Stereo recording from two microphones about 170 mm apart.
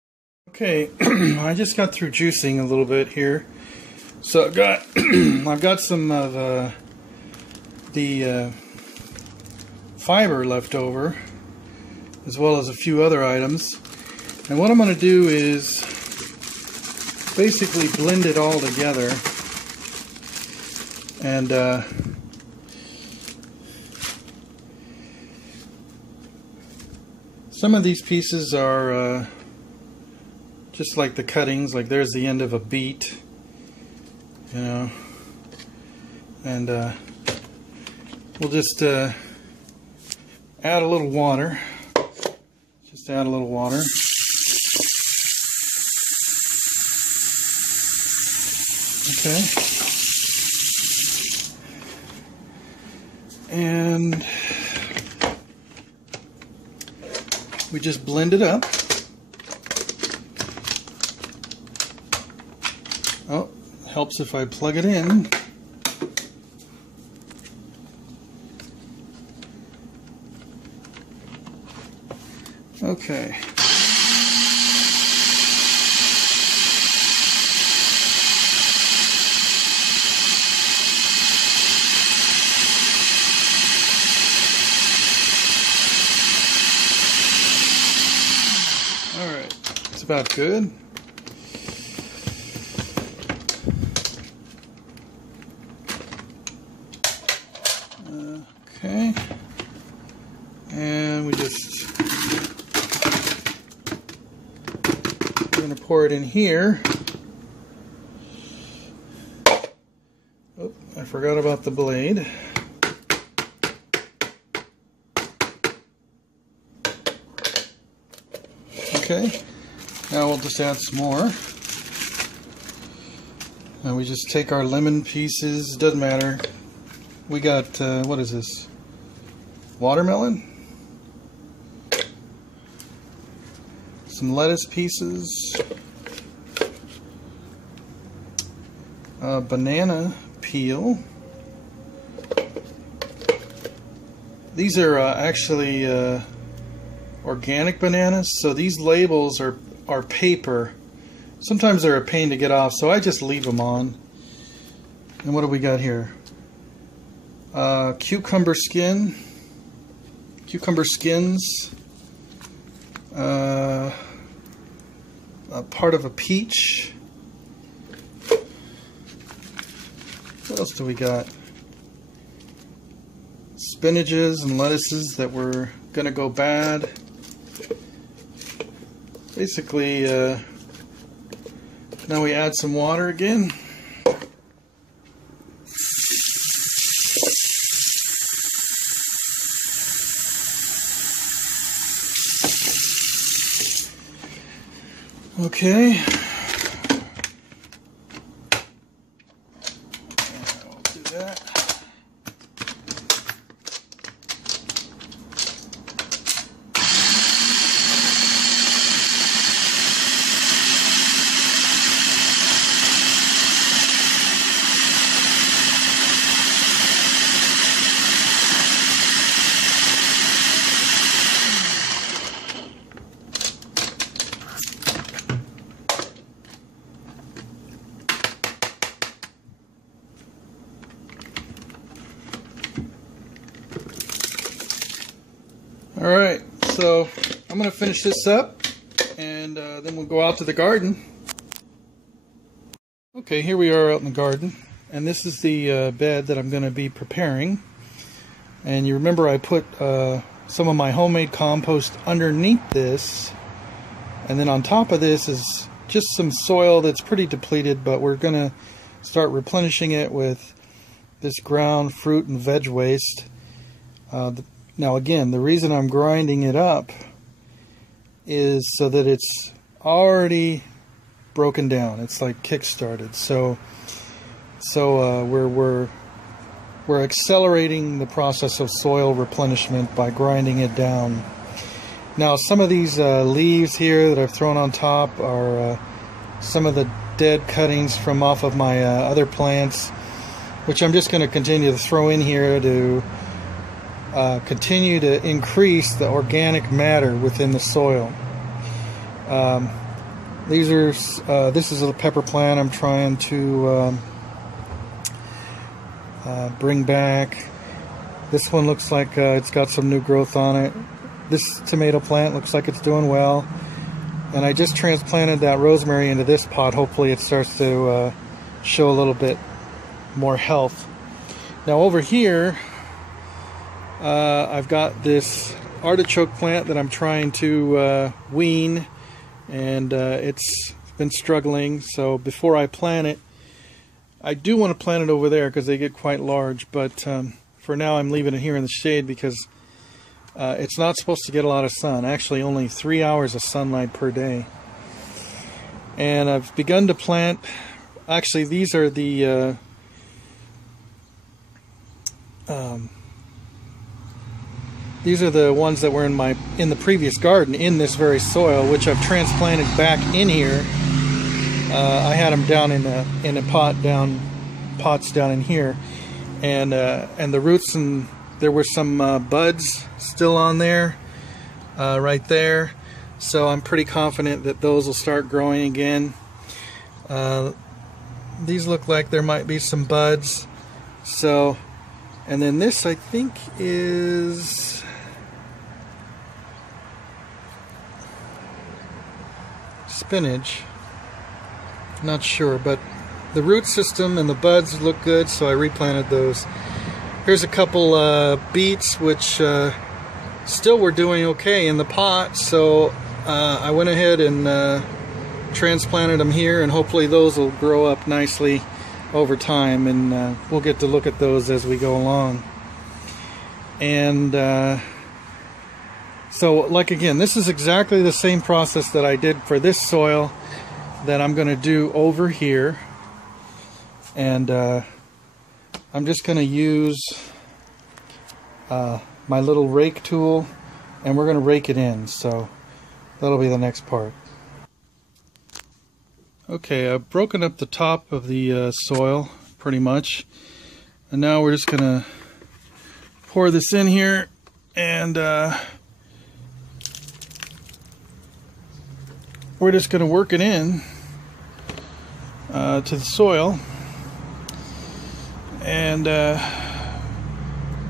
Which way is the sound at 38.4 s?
10° left (ahead or behind).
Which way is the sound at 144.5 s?
20° left (ahead or behind).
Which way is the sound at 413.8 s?
10° left (ahead or behind).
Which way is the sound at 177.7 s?
10° left (ahead or behind).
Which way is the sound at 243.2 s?
5° left (ahead or behind).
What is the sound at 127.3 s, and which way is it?
Speech, 30° left (ahead or behind).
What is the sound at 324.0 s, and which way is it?
Speech, 10° left (ahead or behind).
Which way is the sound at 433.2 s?
5° right (ahead or behind).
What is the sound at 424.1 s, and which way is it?
Speech, 10° left (ahead or behind).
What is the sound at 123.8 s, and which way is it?
Speech, 25° left (ahead or behind).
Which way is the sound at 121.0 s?
40° left (ahead or behind).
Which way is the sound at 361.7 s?
5° left (ahead or behind).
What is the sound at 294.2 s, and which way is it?
Speech, 20° left (ahead or behind).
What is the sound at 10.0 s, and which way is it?
Speech, 10° left (ahead or behind).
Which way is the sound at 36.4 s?
15° left (ahead or behind).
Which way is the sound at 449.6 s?
10° left (ahead or behind).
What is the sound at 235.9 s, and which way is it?
Speech, 15° left (ahead or behind).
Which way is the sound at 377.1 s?
5° left (ahead or behind).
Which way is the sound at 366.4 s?
5° left (ahead or behind).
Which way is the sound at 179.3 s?
15° left (ahead or behind).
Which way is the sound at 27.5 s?
30° left (ahead or behind).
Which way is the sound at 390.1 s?
5° left (ahead or behind).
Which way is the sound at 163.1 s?
15° left (ahead or behind).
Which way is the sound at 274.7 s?
15° left (ahead or behind).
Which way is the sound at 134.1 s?
20° left (ahead or behind).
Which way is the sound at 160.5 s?
25° left (ahead or behind).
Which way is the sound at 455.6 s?
5° left (ahead or behind).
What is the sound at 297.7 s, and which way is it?
Speech, 15° left (ahead or behind).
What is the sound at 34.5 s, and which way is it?
Speech, 10° left (ahead or behind).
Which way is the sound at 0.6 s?
10° left (ahead or behind).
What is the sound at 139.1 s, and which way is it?
Speech, 15° left (ahead or behind).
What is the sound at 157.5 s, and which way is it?
Speech, 15° left (ahead or behind).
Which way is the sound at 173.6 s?
15° left (ahead or behind).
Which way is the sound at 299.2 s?
15° left (ahead or behind).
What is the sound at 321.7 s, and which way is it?
Speech, 5° left (ahead or behind).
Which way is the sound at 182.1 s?
15° left (ahead or behind).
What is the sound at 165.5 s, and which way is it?
Speech, 15° left (ahead or behind).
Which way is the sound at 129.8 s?
20° left (ahead or behind).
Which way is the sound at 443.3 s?
10° right (ahead or behind).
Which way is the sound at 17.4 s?
10° left (ahead or behind).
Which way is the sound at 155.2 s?
20° left (ahead or behind).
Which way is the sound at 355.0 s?
5° left (ahead or behind).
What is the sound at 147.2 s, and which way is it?
Speech, 20° left (ahead or behind).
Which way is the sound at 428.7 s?
10° right (ahead or behind).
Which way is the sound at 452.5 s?
Centre (ahead or behind).